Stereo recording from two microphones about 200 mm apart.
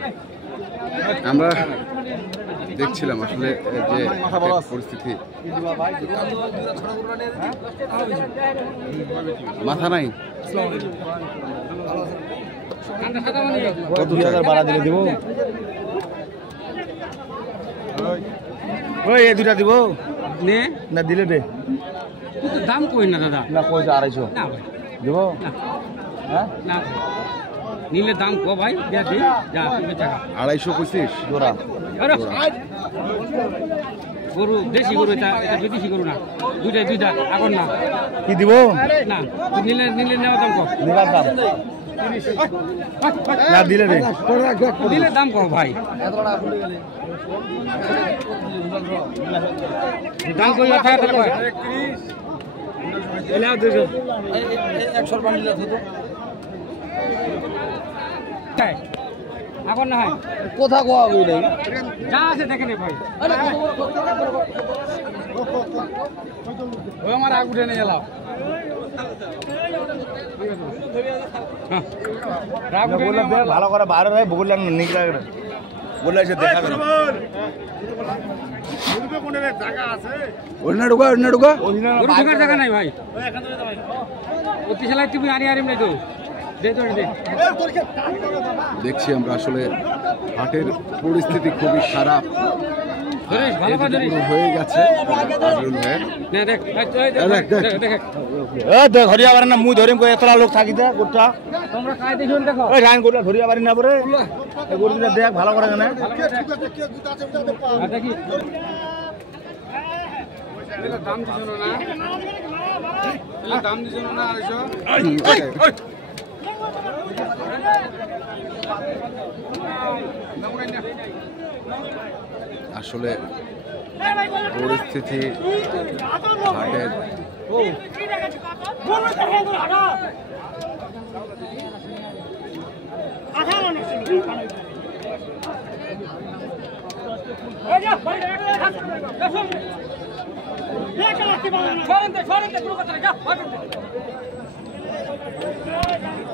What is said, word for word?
আমরা দেখছিলাম আসলে যে পরিস্থিতি, মাথা নাই দুই হাজার ভাড়া দিলে দিব, ওই এই দুটা দিব না দিলে দে দাম কই না দাদা, না কই আড়াইশো দিব হ্যাঁ না নিলে দাম কো ভাই দিয়া দি যা টাকা আড়াইশো পঁচিশ জোড়া। আরে গরু দেশি গরু, এটা এটা বিদেশি গরু না, দুইটা দুইটা আগর না কি দিব না, নিলে নিলে নেওয়া দাম কো নিবার দাম না দিলে দে দিলে দাম কো ভাই দাম কই কথা কই এলাও দেছো একশো বান্ডিল আছে তো তাই এখন না হয় কোথা কোয়া হই নাই যা আছে দেখে নে ভাই, ও আমার আগ উঠে নিয়ে এলাও রাগ বলে দে ভালো করে বাইরে ভাই বললাম নিকলা বললাছে দেখাবে মুরবে কোনে জায়গা আছে ওনা ঢুকা ওনা ঢুকা ওনা ঢুকার জায়গা নাই ভাই, ওই এখান থেকে ভাই ও পিছলাই তুমি আরি আরি নাই তো দে তো দে। দেখছি আমরা আসলে হাটের পরিস্থিতি খুবই খারাপ হয়ে গেছে। ধরিয়া পারে না মুই ধরিম এতটা লোক থাকি দে গোটা তোমরা খাই দেখো দেখো ওই রান গোটা ধরিয়া পারি না পরে এই গরুটা দেখ ভালো করে না দেখি দাম দিছ না না দাম দিছ না আড়াইশো আসলে পরিস্থিতি হাটের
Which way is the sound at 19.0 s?
45° right (ahead or behind).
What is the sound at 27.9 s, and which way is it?
A man's voice, 60° left (ahead or behind).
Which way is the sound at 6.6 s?
55° right (ahead or behind).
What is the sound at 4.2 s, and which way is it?
A man's voice, 35° right (ahead or behind).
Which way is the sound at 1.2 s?
Centre (ahead or behind).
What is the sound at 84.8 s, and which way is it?
A man's voice, 55° left (ahead or behind).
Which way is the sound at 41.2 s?
30° right (ahead or behind).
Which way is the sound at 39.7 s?
55° left (ahead or behind).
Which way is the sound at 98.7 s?
45° right (ahead or behind).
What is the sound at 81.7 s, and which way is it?
A man's voice, 45° right (ahead or behind).